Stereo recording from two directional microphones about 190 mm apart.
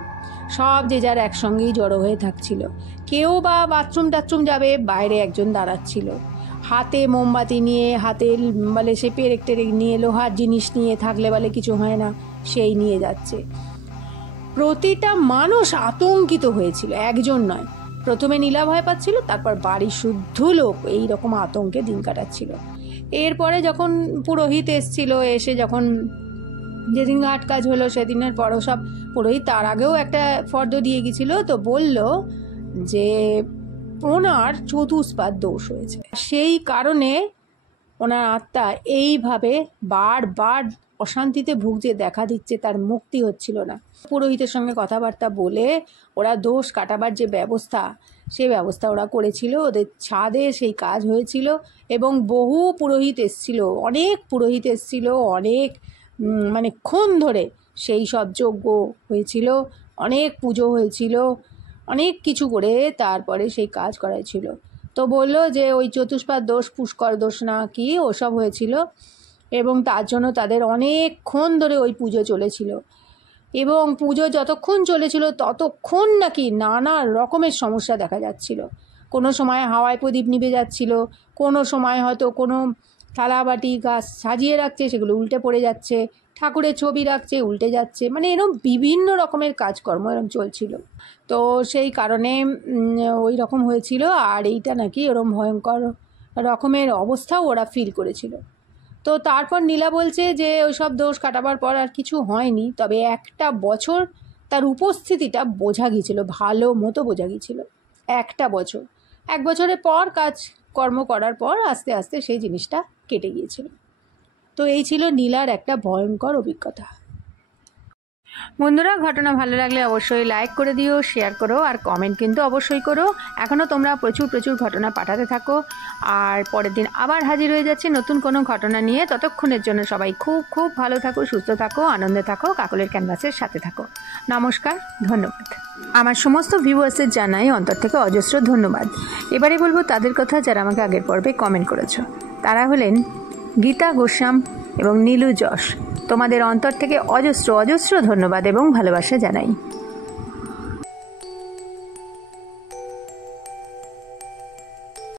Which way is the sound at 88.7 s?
25° right (ahead or behind).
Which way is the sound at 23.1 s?
35° right (ahead or behind).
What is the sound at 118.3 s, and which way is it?
A woman's voice, 25° right (ahead or behind).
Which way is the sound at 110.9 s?
30° right (ahead or behind).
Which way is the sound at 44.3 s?
30° right (ahead or behind).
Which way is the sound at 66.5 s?
25° right (ahead or behind).